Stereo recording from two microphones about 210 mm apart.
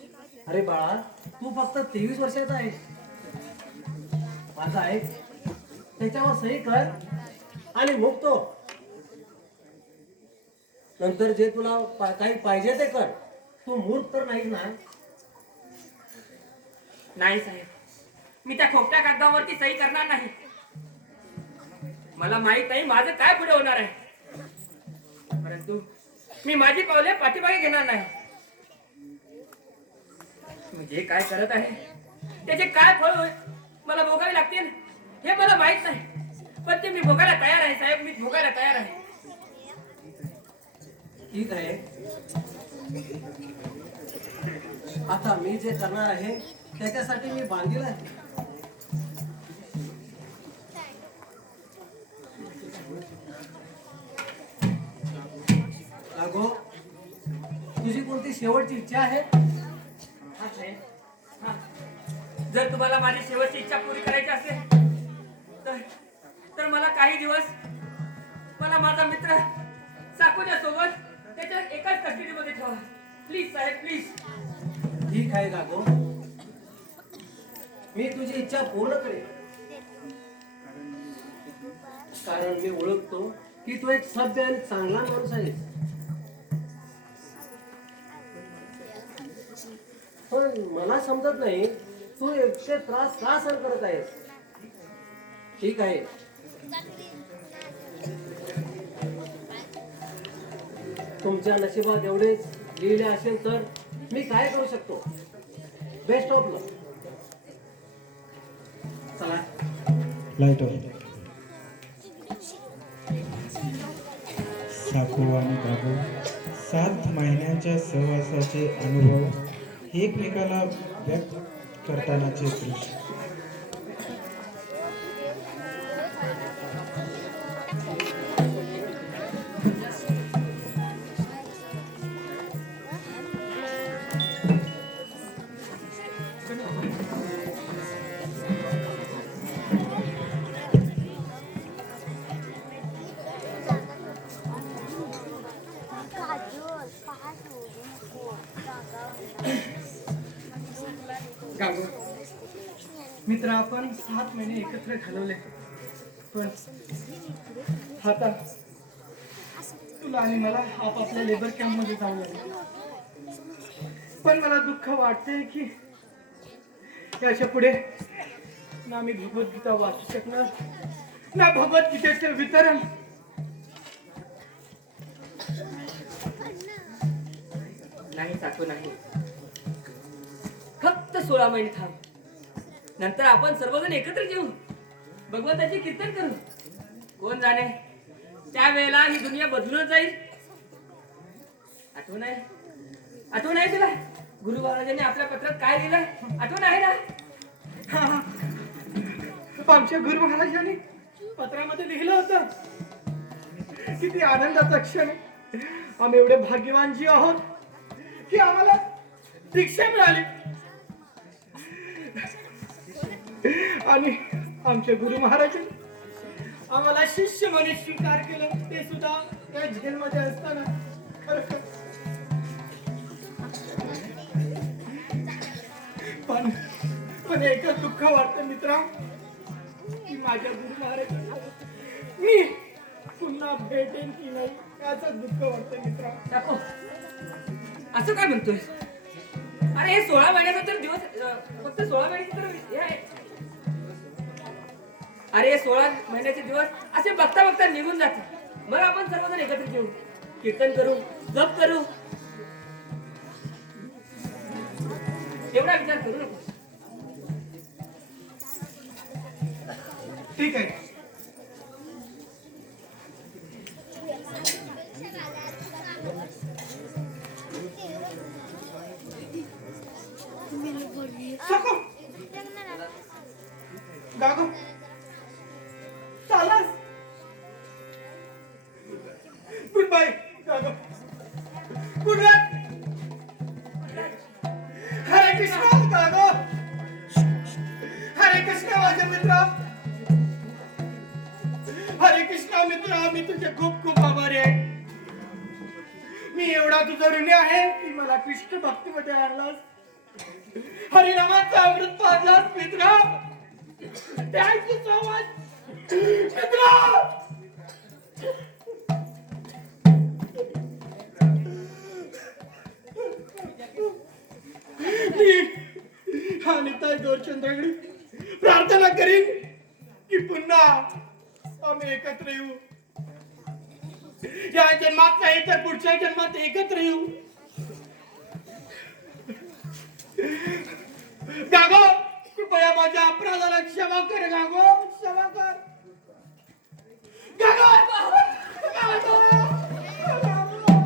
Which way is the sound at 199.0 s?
45° right (ahead or behind).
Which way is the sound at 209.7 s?
45° right (ahead or behind).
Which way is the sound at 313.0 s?
10° right (ahead or behind).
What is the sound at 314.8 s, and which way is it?
Chuckle, 40° right (ahead or behind).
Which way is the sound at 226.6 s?
35° left (ahead or behind).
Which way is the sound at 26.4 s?
45° right (ahead or behind).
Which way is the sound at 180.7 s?
45° right (ahead or behind).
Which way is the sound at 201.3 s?
45° right (ahead or behind).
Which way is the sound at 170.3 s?
45° right (ahead or behind).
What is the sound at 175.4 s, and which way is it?
Music, 35° right (ahead or behind).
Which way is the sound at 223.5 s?
40° right (ahead or behind).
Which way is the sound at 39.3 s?
35° right (ahead or behind).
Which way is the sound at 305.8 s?
40° right (ahead or behind).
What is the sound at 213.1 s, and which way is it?
A man's voice, 45° right (ahead or behind).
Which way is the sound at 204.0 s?
45° right (ahead or behind).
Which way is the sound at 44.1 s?
30° left (ahead or behind).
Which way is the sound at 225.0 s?
40° right (ahead or behind).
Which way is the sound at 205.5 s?
45° right (ahead or behind).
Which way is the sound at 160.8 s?
50° right (ahead or behind).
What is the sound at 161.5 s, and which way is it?
A man's voice, 35° right (ahead or behind).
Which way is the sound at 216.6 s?
45° right (ahead or behind).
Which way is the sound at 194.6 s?
50° right (ahead or behind).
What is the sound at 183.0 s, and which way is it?
A woman's voice, 45° right (ahead or behind).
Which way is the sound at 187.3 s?
50° right (ahead or behind).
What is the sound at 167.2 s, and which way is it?
Speech, 50° right (ahead or behind).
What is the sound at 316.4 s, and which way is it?
A man's voice, 40° right (ahead or behind).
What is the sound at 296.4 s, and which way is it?
A woman's voice, 45° right (ahead or behind).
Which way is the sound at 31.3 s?
50° right (ahead or behind).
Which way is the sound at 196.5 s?
45° right (ahead or behind).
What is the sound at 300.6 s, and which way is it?
A woman's voice, 50° right (ahead or behind).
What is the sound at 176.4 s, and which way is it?
Children playing, 35° right (ahead or behind).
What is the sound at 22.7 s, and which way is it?
Speech, 45° right (ahead or behind).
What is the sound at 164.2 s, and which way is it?
Speech, 45° right (ahead or behind).